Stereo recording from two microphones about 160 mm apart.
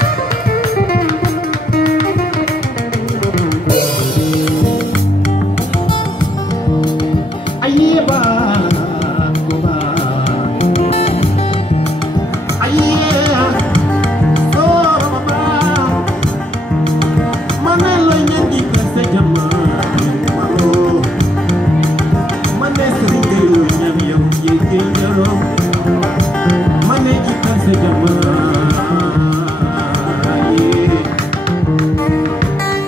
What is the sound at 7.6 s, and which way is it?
Music, 25° left (ahead or behind).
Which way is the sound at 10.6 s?
40° left (ahead or behind).